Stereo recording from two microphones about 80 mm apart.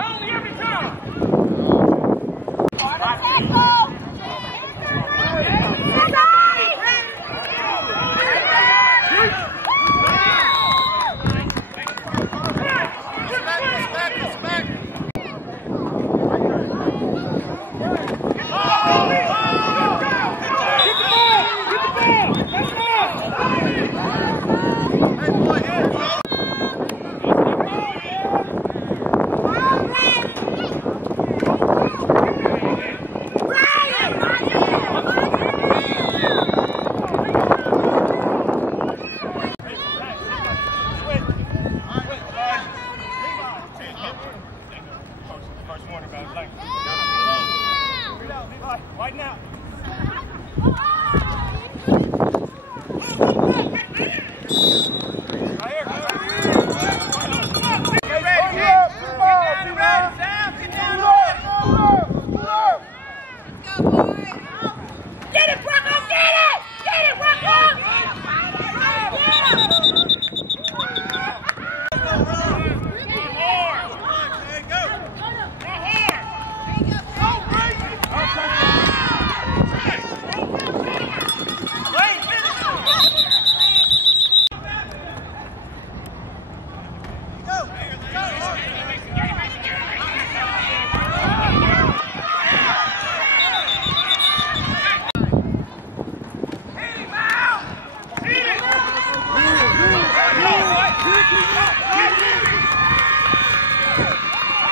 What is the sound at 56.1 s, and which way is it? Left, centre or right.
Run, right.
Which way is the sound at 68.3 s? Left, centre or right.
Right.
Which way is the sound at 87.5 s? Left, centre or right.
Left.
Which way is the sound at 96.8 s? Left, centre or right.
Right.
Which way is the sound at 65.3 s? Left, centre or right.
Right.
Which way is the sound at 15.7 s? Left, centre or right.
Left.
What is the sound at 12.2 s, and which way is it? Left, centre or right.
Run, left.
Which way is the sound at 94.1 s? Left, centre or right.
Left.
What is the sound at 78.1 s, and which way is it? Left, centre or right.
Run, right.